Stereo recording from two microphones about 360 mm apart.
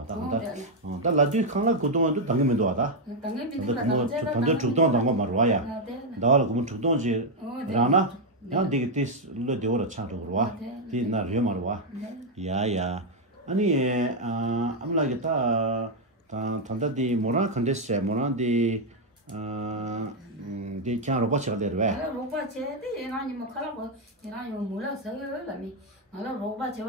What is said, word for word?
다 라디 칸라 고동도 당면도 하다 당면도 당면도 당도 죽동 당고 말와야 다알 고문 죽동지 라나 야 디게티스 로 데오라 차도로와 디나 리마로와 야야 아니 아 암라게타 단다디 모라 컨데스 모라디 아 디 캬로 바치가 되르베 로바체데 이나니 뭐 칼라고 이나니 몰라 서여라미 알아 로바체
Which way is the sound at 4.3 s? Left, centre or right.
Centre.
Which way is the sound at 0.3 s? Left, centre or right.
Centre.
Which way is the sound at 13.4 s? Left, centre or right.
Centre.